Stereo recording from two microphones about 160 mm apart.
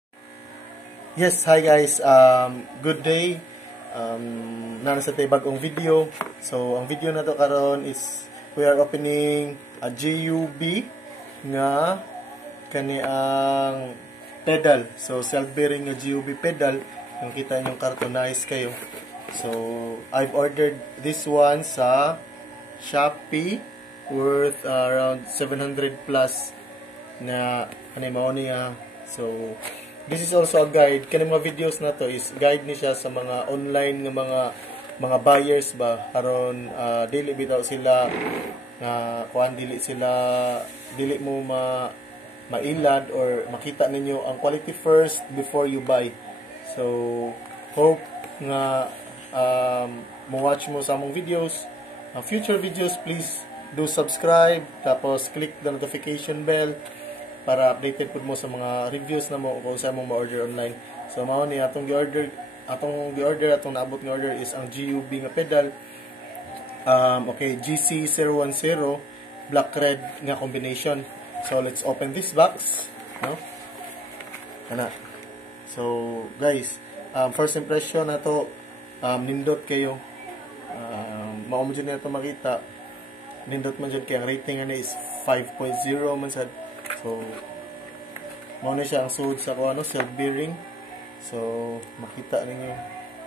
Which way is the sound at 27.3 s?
55° left (ahead or behind).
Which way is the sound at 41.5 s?
35° left (ahead or behind).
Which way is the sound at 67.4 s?
70° left (ahead or behind).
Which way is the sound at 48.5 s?
30° left (ahead or behind).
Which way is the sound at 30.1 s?
40° left (ahead or behind).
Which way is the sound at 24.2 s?
35° left (ahead or behind).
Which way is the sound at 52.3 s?
35° left (ahead or behind).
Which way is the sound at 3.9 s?
20° left (ahead or behind).